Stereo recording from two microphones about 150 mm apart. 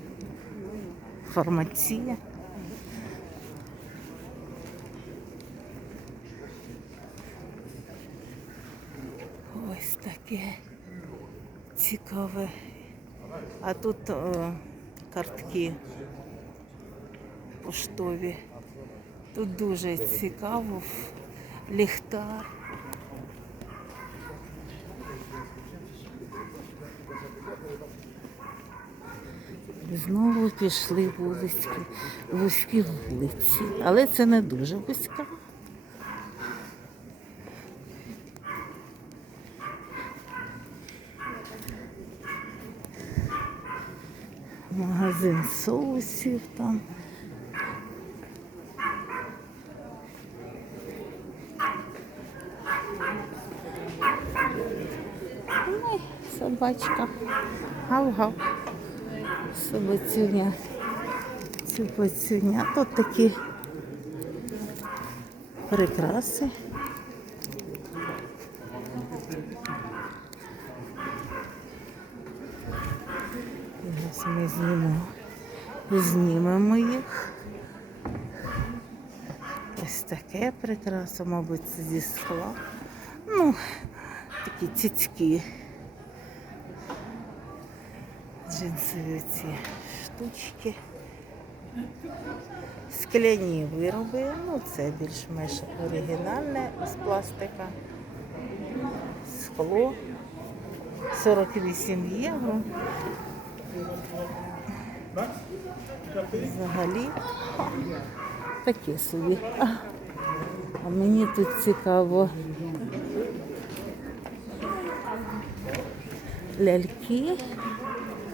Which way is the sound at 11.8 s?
20° right (ahead or behind).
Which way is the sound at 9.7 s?
25° right (ahead or behind).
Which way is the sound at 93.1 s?
Centre (ahead or behind).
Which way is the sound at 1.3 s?
5° left (ahead or behind).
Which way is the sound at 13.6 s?
5° right (ahead or behind).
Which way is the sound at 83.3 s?
Centre (ahead or behind).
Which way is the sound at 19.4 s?
20° right (ahead or behind).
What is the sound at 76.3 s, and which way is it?
Speech, 10° left (ahead or behind).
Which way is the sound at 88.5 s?
5° right (ahead or behind).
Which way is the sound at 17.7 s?
10° right (ahead or behind).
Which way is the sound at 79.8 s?
Centre (ahead or behind).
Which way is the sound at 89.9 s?
10° right (ahead or behind).